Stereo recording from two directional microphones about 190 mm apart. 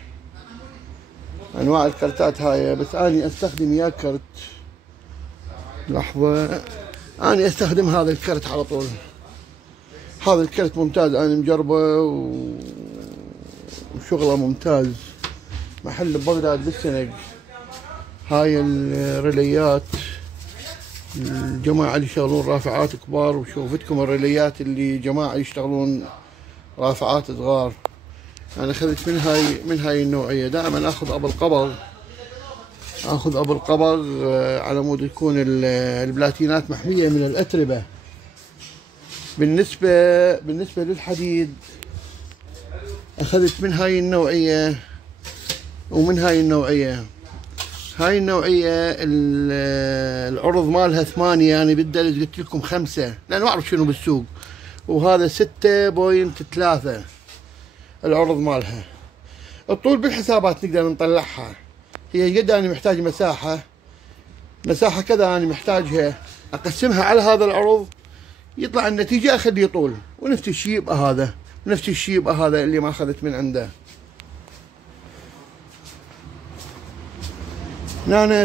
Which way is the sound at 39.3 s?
5° left (ahead or behind).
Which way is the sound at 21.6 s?
Centre (ahead or behind).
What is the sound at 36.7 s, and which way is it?
Speech, 25° left (ahead or behind).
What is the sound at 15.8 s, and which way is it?
Speech, 15° left (ahead or behind).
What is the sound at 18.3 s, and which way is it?
A man's voice, centre (ahead or behind).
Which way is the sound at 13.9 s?
Centre (ahead or behind).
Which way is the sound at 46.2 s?
Centre (ahead or behind).